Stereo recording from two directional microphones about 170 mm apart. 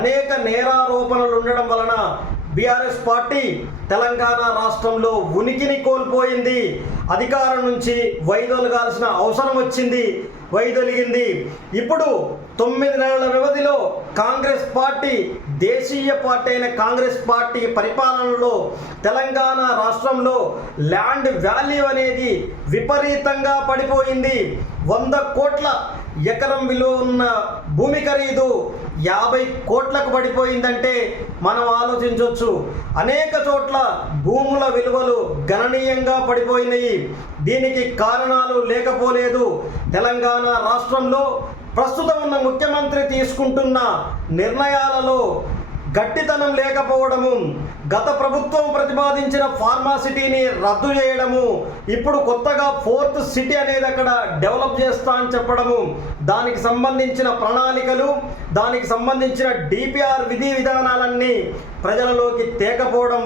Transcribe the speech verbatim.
అనేక నేరారోపణలు ఉండడం వలన బీఆర్ఎస్ పార్టీ తెలంగాణ రాష్ట్రంలో ఉనికిని కోల్పోయింది. అధికారం నుంచి వైదొలగాల్సిన అవసరం వచ్చింది, వైదొలిగింది. ఇప్పుడు తొమ్మిది నెలల వ్యవధిలో కాంగ్రెస్ పార్టీ, దేశీయ పార్టీ అయిన కాంగ్రెస్ పార్టీ పరిపాలనలో తెలంగాణ రాష్ట్రంలో ల్యాండ్ వాల్యూ అనేది విపరీతంగా పడిపోయింది. వంద కోట్ల ఎకరం విలువ ఉన్న భూమి ఖరీదు యాభై కోట్లకు పడిపోయిందంటే మనం ఆలోచించవచ్చు. అనేక చోట్ల భూముల విలువలు గణనీయంగా పడిపోయినాయి. దీనికి కారణాలు లేకపోలేదు. తెలంగాణ రాష్ట్రంలో ప్రస్తుతం ఉన్న ముఖ్యమంత్రి తీసుకుంటున్న నిర్ణయాలలో గట్టితనం లేకపోవడము, గత ప్రభుత్వం ప్రతిపాదించిన ఫార్మాసిటీని రద్దు చేయడము, ఇప్పుడు కొత్తగా ఫోర్త్ సిటీ అనేది అక్కడ డెవలప్ చేస్తా అని చెప్పడము, దానికి సంబంధించిన ప్రణాళికలు, దానికి సంబంధించిన డిపిఆర్ విధి విధానాలన్నీ ప్రజలలోకి తేకపోవడం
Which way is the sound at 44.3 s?
15° left (ahead or behind).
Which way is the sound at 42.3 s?
20° left (ahead or behind).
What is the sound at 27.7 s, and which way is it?
A man's voice, 20° left (ahead or behind).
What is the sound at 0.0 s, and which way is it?
Speech, 15° left (ahead or behind).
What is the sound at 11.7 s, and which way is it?
Speech, 20° left (ahead or behind).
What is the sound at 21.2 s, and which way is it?
A man's voice, 15° left (ahead or behind).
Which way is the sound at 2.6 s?
15° left (ahead or behind).